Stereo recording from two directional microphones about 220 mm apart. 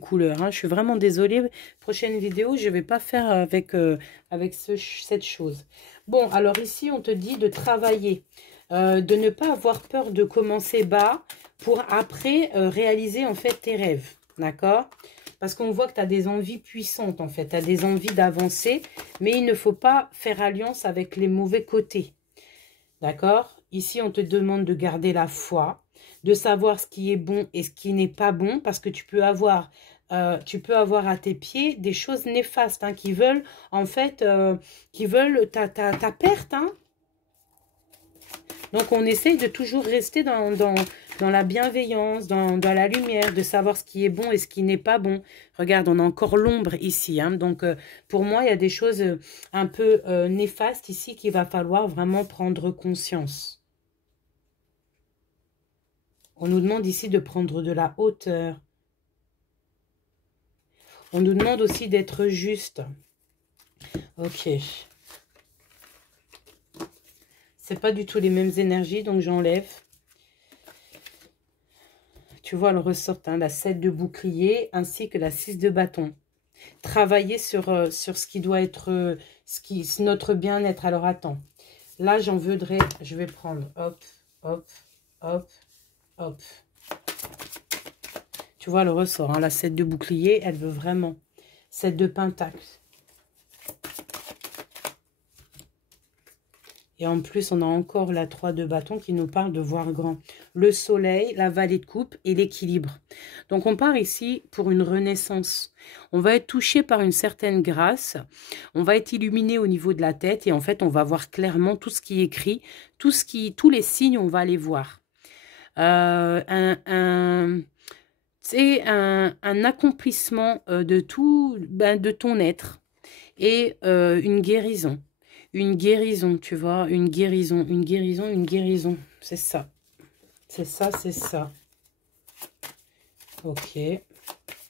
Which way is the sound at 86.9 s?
10° left (ahead or behind).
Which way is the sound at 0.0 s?
40° left (ahead or behind).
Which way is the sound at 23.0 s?
45° left (ahead or behind).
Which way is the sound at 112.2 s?
45° left (ahead or behind).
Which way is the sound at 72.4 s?
50° left (ahead or behind).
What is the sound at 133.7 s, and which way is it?
A woman's voice, 45° left (ahead or behind).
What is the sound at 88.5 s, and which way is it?
Speech, 45° left (ahead or behind).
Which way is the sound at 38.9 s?
45° left (ahead or behind).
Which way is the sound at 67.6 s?
45° left (ahead or behind).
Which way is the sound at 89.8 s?
45° left (ahead or behind).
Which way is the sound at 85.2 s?
45° left (ahead or behind).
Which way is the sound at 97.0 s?
45° left (ahead or behind).